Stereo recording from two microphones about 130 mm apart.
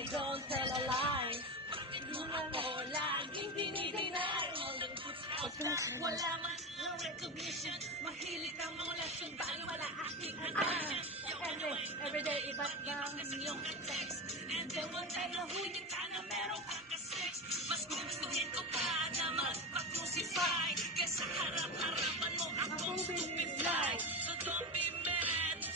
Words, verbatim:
Don't tell a lie. Wala mo laging dinideny. Wala man ng recognition. Mahilig kang mga lasyon. Dahil wala aking attention. Every, every day iba't lang yung text. And then one day nahulit ka na meron kang kasex. Mas gustuhin ko pa na magpa-crucify. Kesa harap-harapan mo akong stupid lie. So don't be mad.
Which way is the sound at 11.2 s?
10° right (ahead or behind).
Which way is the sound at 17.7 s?
55° right (ahead or behind).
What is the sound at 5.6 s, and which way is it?
Speech, 25° right (ahead or behind).